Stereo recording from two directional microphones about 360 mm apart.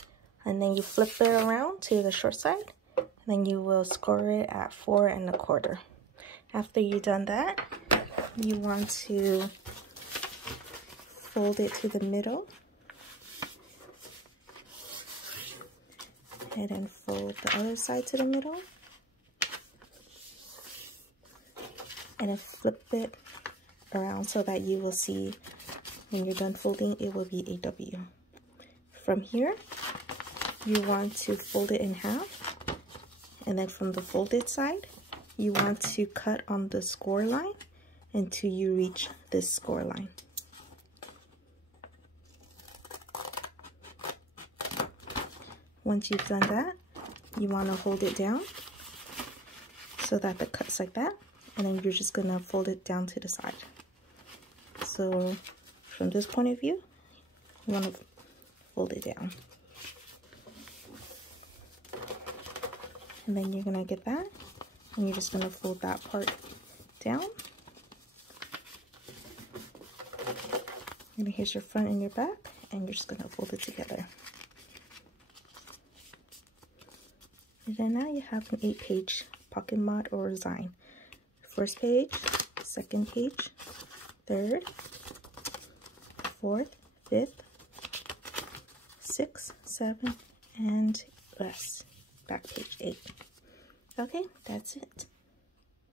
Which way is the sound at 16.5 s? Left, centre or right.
Left.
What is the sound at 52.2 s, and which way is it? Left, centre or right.
Speech, left.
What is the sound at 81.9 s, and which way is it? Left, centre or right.
Speech, centre.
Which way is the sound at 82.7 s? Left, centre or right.
Centre.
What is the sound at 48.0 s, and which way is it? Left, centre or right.
Speech, left.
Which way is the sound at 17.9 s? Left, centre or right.
Left.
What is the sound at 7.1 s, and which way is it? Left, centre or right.
Speech, centre.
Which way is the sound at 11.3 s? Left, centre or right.
Left.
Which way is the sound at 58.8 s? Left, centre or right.
Left.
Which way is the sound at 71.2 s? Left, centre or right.
Centre.